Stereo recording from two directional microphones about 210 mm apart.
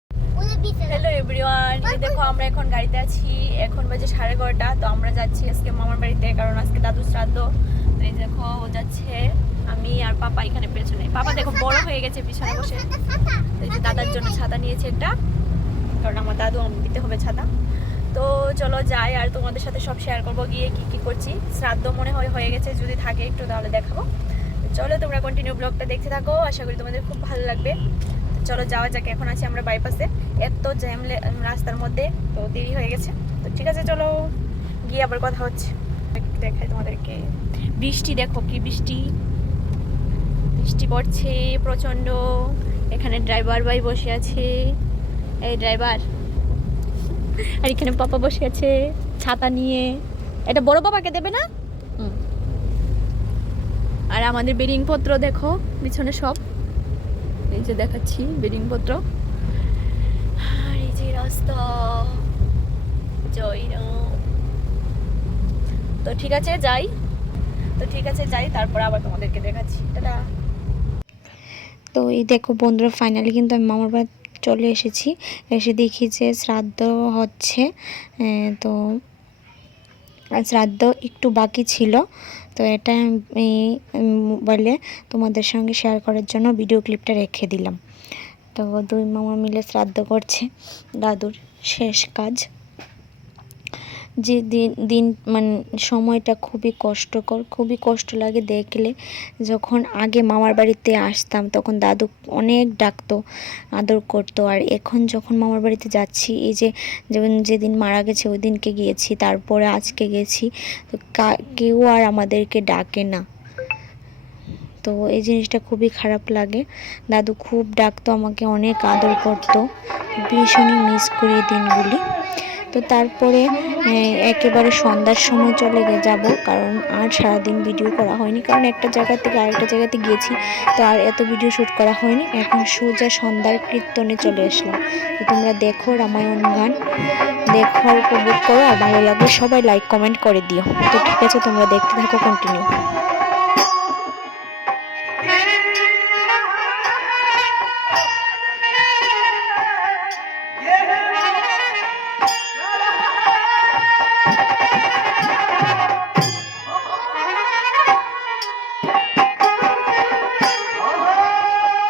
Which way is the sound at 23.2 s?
10° left (ahead or behind).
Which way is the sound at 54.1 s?
5° left (ahead or behind).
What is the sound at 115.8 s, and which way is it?
Speech, 40° left (ahead or behind).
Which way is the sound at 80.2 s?
35° left (ahead or behind).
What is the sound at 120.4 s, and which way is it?
Speech, 35° left (ahead or behind).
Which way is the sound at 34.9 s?
10° left (ahead or behind).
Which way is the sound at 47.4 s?
5° left (ahead or behind).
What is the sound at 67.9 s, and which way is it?
Speech, 10° left (ahead or behind).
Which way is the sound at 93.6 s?
30° left (ahead or behind).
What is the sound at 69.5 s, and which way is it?
Vehicle, 10° left (ahead or behind).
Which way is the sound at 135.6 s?
40° left (ahead or behind).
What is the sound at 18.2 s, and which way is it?
Speech, 10° left (ahead or behind).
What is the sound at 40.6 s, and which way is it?
Speech, 5° left (ahead or behind).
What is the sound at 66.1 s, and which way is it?
Speech, 5° left (ahead or behind).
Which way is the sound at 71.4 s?
35° left (ahead or behind).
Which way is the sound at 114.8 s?
35° left (ahead or behind).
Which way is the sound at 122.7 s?
40° left (ahead or behind).